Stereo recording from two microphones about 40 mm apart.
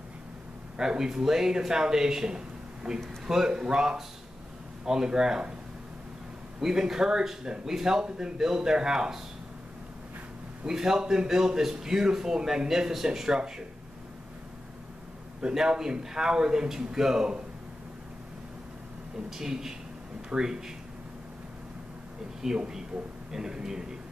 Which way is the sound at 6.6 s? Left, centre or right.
Centre.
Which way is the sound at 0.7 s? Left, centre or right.
Centre.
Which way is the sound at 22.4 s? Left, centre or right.
Centre.